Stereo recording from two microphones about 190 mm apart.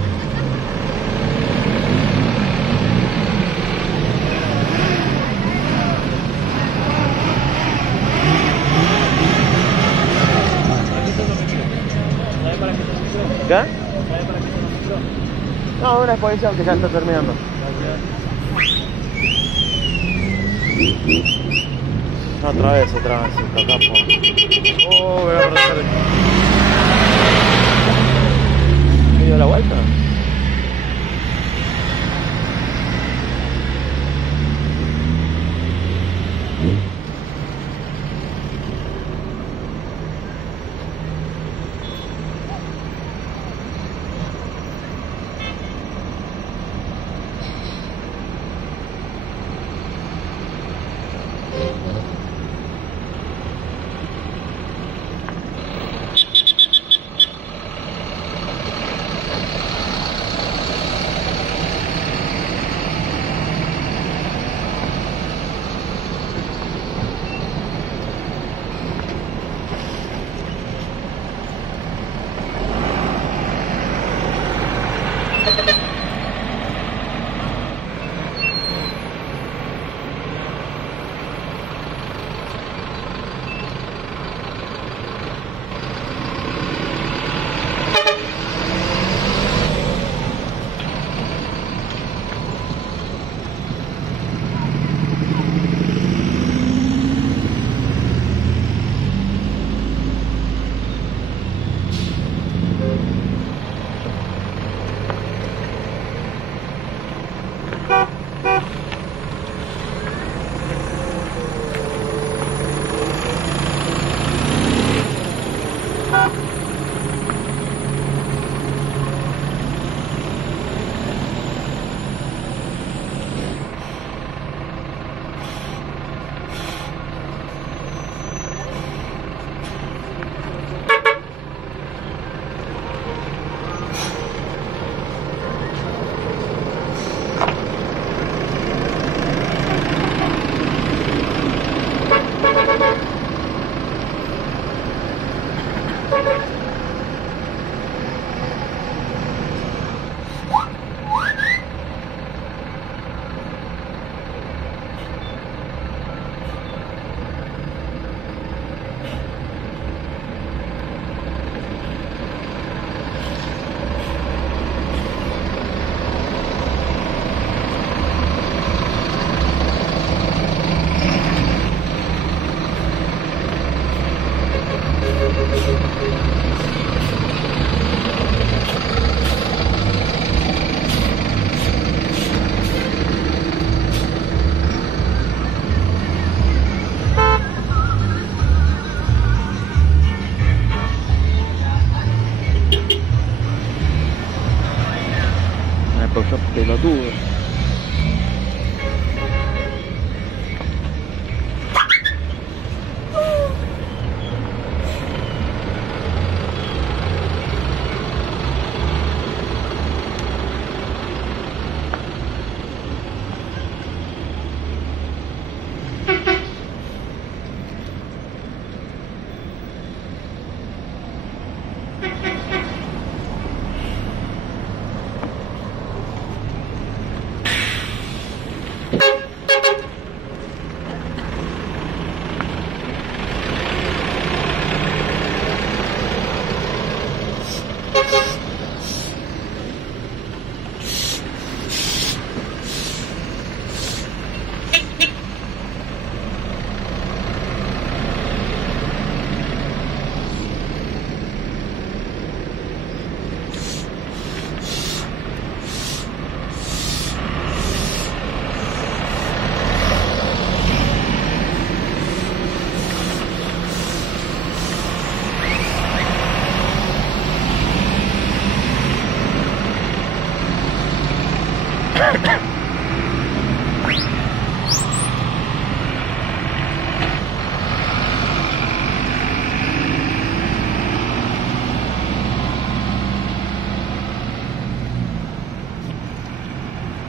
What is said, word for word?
¿Qué? No, una exposición que ya está terminando. Otra vez se transita acá por... Oh, voy a aprovechar el... ¿Me dio la vuelta? Pelotudo.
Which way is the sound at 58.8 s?
15° left (ahead or behind).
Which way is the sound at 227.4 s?
5° left (ahead or behind).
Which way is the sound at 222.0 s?
65° left (ahead or behind).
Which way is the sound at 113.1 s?
15° right (ahead or behind).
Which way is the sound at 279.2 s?
45° left (ahead or behind).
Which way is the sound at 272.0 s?
5° left (ahead or behind).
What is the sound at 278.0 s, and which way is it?
Vehicle, 30° left (ahead or behind).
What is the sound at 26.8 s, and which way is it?
Vehicle, 10° right (ahead or behind).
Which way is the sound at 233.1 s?
Centre (ahead or behind).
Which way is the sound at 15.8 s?
30° right (ahead or behind).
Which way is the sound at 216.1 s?
20° left (ahead or behind).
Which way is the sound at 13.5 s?
5° right (ahead or behind).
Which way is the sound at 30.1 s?
40° right (ahead or behind).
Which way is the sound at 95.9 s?
40° right (ahead or behind).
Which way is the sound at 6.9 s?
45° right (ahead or behind).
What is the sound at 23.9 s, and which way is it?
Vehicle, 45° right (ahead or behind).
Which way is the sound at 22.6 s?
25° right (ahead or behind).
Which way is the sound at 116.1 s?
25° right (ahead or behind).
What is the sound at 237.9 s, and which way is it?
Vehicle, 35° left (ahead or behind).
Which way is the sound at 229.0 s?
20° left (ahead or behind).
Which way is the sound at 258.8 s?
15° left (ahead or behind).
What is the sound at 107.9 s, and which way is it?
Car, 45° right (ahead or behind).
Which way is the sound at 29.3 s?
20° right (ahead or behind).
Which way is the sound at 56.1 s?
10° left (ahead or behind).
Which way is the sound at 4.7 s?
45° right (ahead or behind).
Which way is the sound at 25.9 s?
40° right (ahead or behind).